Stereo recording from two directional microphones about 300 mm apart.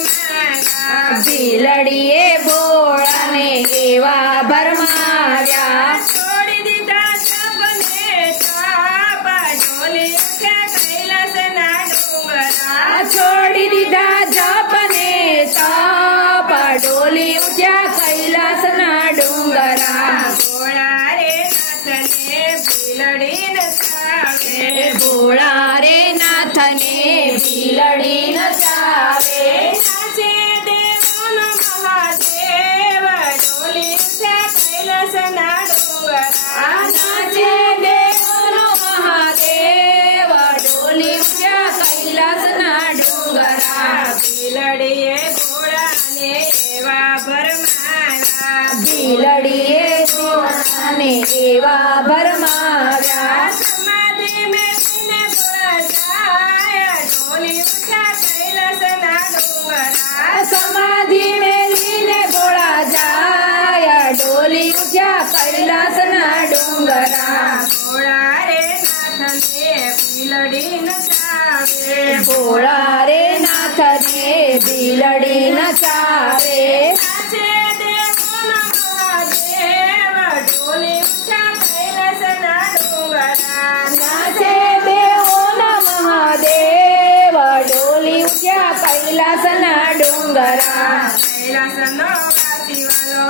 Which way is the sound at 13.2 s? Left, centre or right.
Centre.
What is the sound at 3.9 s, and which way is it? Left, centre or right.
Music, centre.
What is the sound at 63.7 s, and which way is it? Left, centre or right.
Child singing, centre.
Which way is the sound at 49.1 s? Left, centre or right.
Centre.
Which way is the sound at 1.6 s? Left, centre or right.
Centre.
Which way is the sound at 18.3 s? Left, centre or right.
Centre.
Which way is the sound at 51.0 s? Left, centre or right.
Centre.